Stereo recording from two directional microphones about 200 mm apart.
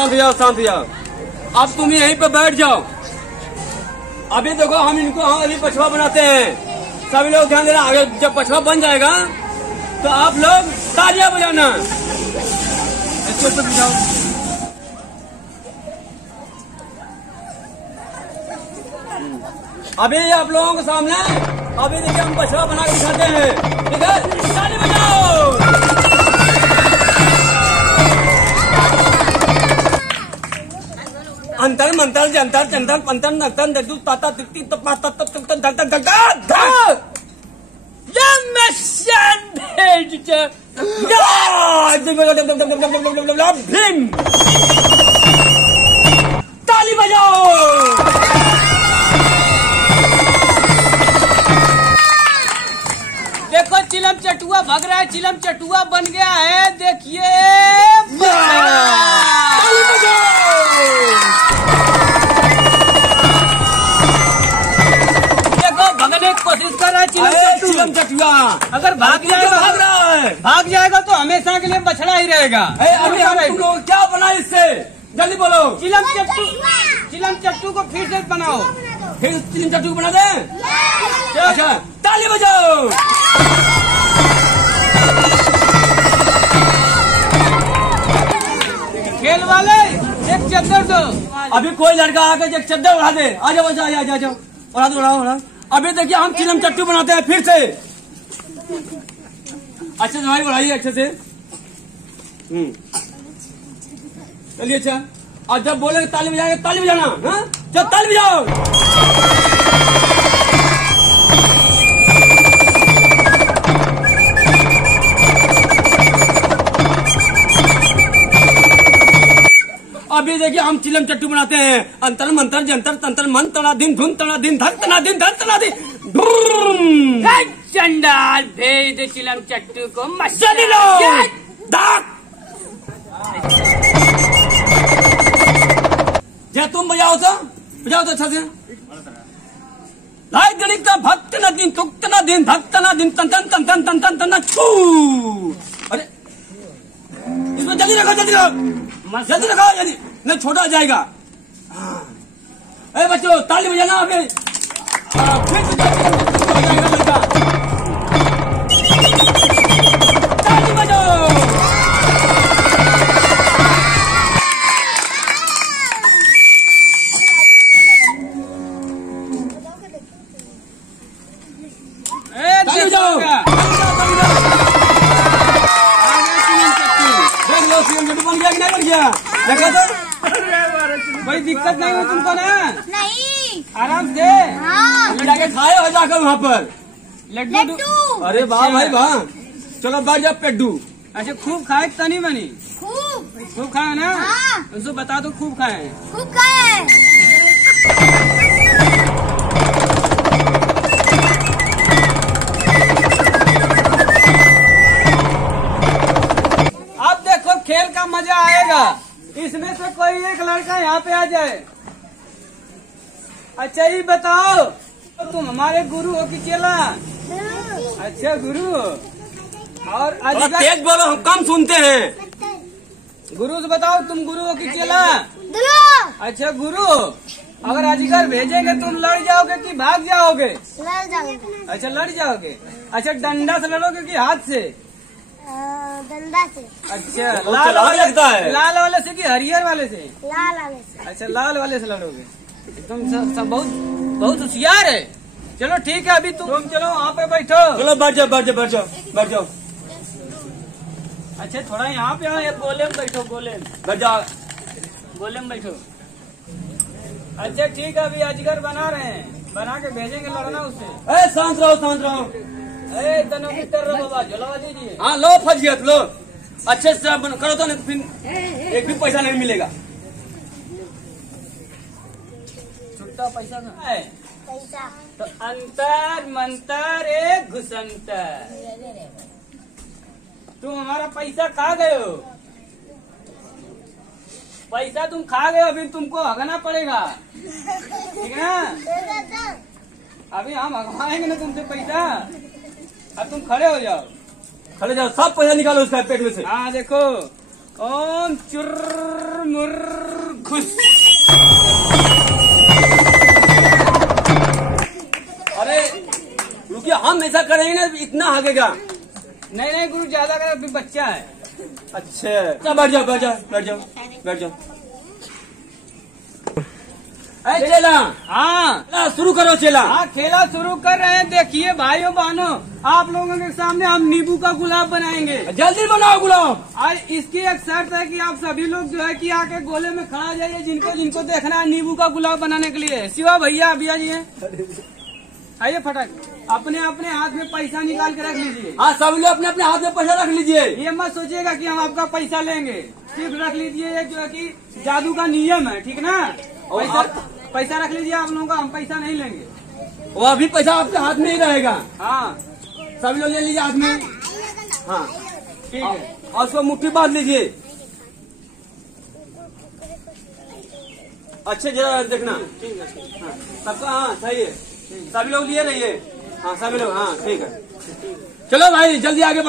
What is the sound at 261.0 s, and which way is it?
A man's voice, 20° left (ahead or behind).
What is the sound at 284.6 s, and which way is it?
A man's voice, centre (ahead or behind).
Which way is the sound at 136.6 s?
15° left (ahead or behind).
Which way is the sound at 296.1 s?
Centre (ahead or behind).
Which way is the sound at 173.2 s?
5° left (ahead or behind).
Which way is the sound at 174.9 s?
Centre (ahead or behind).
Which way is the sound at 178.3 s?
15° left (ahead or behind).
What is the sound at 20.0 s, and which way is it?
A man's voice, 15° left (ahead or behind).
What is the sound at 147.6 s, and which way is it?
A man's voice, 20° left (ahead or behind).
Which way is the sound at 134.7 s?
Centre (ahead or behind).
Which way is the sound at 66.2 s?
10° right (ahead or behind).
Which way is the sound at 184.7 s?
5° left (ahead or behind).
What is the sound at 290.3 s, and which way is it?
A woman's voice, 15° right (ahead or behind).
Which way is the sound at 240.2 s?
5° left (ahead or behind).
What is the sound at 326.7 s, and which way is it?
A man's voice, 20° right (ahead or behind).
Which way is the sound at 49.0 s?
Centre (ahead or behind).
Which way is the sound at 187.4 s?
5° left (ahead or behind).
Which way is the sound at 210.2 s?
15° right (ahead or behind).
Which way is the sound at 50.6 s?
Centre (ahead or behind).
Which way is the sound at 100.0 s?
Centre (ahead or behind).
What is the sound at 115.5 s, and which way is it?
Music, centre (ahead or behind).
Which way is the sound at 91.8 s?
10° right (ahead or behind).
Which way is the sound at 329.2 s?
Centre (ahead or behind).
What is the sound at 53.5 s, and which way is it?
Speech, 5° left (ahead or behind).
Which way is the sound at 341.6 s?
10° right (ahead or behind).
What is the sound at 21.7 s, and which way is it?
A man's voice, 10° left (ahead or behind).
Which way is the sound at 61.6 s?
Centre (ahead or behind).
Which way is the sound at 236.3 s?
5° left (ahead or behind).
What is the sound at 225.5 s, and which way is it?
Speech, centre (ahead or behind).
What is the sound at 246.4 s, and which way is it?
A man's voice, 10° left (ahead or behind).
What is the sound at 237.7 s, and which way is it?
A woman's voice, 5° right (ahead or behind).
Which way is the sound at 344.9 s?
5° right (ahead or behind).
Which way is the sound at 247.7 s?
10° right (ahead or behind).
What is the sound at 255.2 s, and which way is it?
Speech, 5° left (ahead or behind).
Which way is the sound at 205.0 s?
Centre (ahead or behind).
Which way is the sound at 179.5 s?
15° left (ahead or behind).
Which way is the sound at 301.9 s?
Centre (ahead or behind).